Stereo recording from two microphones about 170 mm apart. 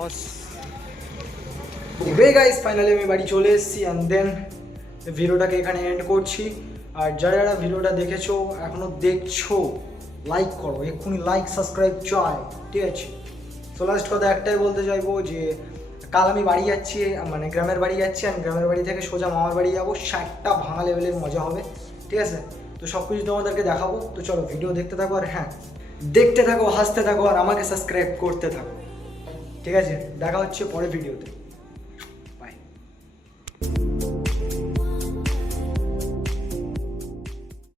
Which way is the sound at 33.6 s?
Centre (ahead or behind).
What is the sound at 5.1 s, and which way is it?
Speech, 5° right (ahead or behind).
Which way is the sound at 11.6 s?
15° left (ahead or behind).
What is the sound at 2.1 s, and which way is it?
Speech, centre (ahead or behind).